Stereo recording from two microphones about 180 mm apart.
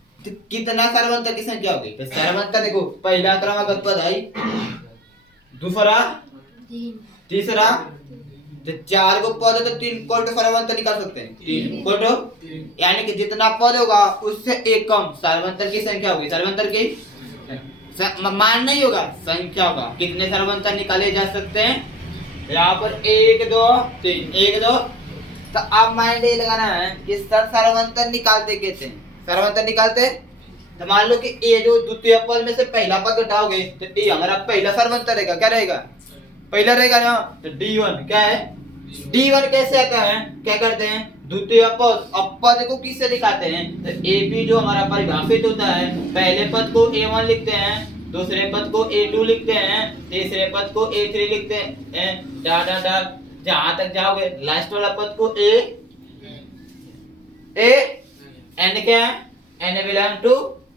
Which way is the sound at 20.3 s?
30° left (ahead or behind).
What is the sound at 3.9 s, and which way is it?
A man's voice, 35° left (ahead or behind).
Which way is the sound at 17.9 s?
25° left (ahead or behind).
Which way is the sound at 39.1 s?
20° right (ahead or behind).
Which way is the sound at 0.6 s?
40° left (ahead or behind).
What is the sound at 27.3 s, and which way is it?
A woman's voice, 15° right (ahead or behind).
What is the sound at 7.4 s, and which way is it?
A man's voice, 35° left (ahead or behind).